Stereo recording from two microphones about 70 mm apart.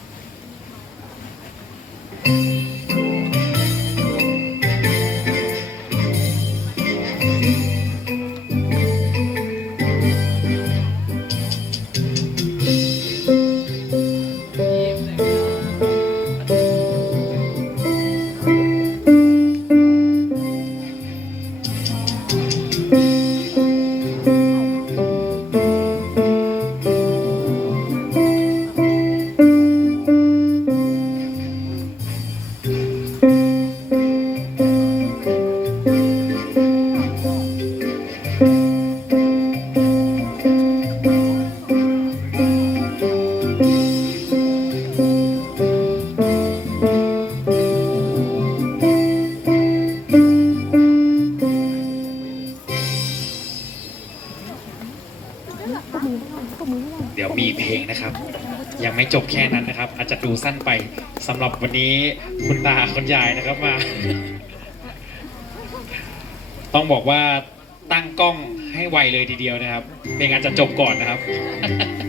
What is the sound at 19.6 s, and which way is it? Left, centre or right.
Keyboard, right.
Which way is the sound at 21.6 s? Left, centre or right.
Right.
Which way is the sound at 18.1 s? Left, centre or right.
Right.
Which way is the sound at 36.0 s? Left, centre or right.
Right.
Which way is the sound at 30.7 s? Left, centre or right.
Right.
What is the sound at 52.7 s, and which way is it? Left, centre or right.
Music, right.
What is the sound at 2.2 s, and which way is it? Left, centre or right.
Music, right.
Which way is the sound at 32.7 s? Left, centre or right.
Right.